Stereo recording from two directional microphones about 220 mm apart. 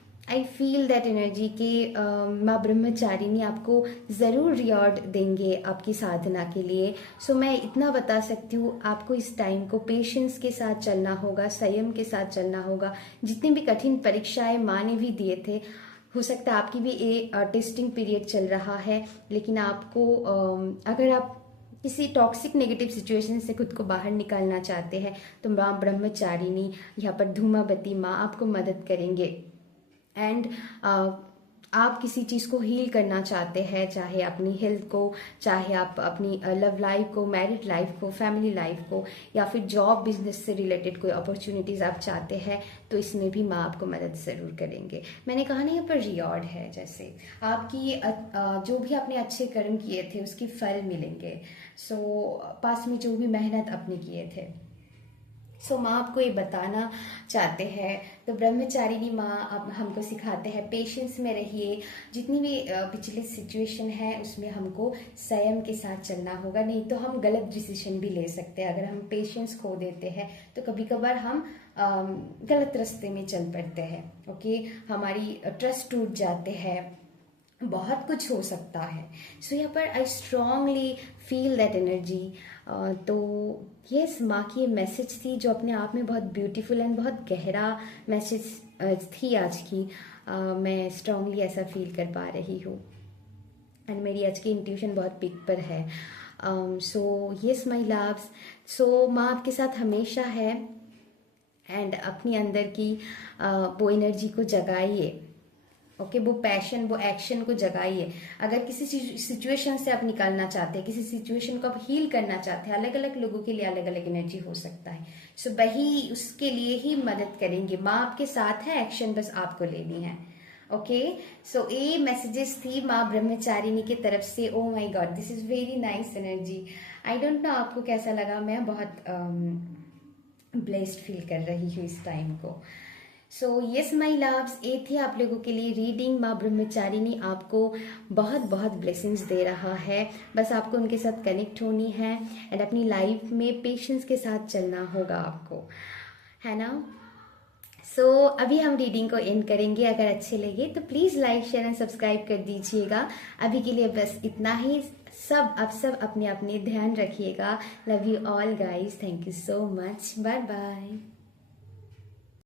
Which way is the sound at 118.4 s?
40° left (ahead or behind).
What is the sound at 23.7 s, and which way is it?
A woman's voice, 50° left (ahead or behind).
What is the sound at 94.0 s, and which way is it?
A woman's voice, 50° left (ahead or behind).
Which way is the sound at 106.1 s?
45° left (ahead or behind).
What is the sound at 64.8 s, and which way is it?
A woman's voice, 40° left (ahead or behind).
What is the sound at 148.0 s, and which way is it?
A woman's voice, 50° left (ahead or behind).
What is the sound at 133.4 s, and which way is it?
A woman's voice, 45° left (ahead or behind).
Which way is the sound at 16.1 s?
50° left (ahead or behind).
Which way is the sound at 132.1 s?
45° left (ahead or behind).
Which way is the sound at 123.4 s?
40° left (ahead or behind).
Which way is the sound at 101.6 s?
50° left (ahead or behind).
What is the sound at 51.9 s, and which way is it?
Speech, 45° left (ahead or behind).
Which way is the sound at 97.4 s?
50° left (ahead or behind).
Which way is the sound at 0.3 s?
50° left (ahead or behind).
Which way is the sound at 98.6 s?
50° left (ahead or behind).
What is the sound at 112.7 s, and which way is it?
A woman's voice, 45° left (ahead or behind).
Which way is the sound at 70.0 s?
40° left (ahead or behind).